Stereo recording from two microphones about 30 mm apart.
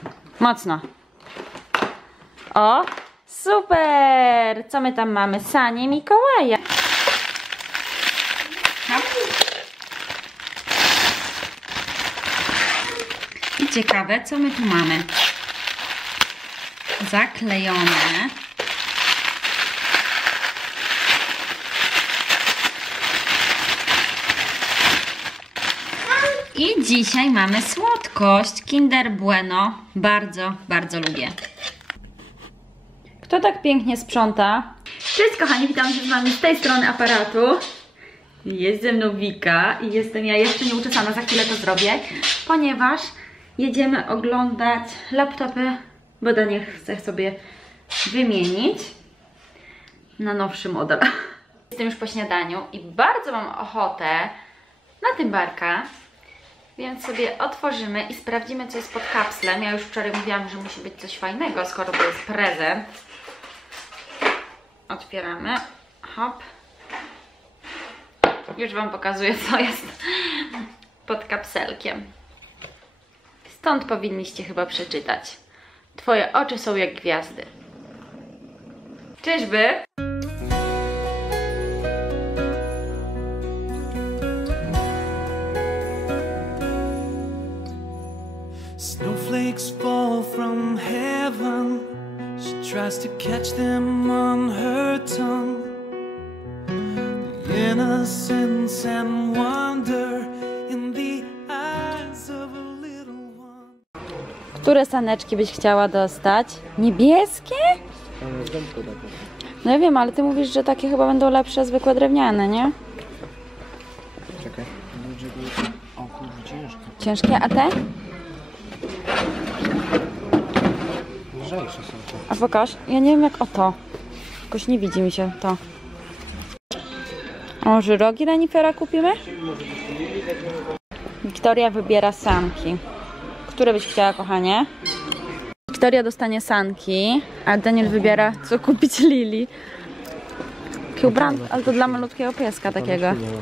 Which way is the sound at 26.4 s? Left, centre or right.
Centre.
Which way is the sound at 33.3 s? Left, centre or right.
Centre.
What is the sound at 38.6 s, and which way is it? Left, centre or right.
A woman's voice, centre.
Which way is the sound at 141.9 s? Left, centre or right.
Centre.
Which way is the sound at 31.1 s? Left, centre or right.
Centre.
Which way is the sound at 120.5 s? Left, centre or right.
Centre.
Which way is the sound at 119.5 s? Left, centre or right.
Centre.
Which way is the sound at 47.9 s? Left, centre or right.
Centre.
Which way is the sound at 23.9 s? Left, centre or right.
Centre.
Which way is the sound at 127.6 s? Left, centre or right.
Centre.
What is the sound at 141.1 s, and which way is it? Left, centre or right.
Speech, centre.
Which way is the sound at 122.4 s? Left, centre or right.
Centre.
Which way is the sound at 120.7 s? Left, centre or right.
Centre.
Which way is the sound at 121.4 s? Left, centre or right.
Centre.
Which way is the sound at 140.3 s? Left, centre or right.
Centre.